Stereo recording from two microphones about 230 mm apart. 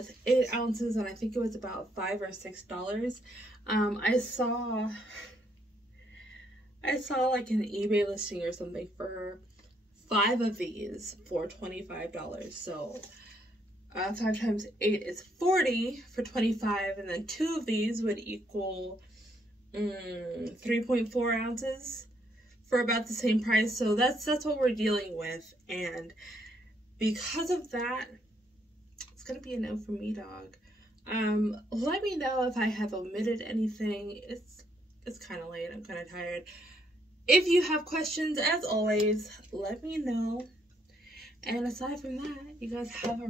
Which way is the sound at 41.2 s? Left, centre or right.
Centre.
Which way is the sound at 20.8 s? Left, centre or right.
Centre.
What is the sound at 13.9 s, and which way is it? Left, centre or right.
A woman's voice, centre.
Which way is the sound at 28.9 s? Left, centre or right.
Centre.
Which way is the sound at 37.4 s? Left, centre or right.
Centre.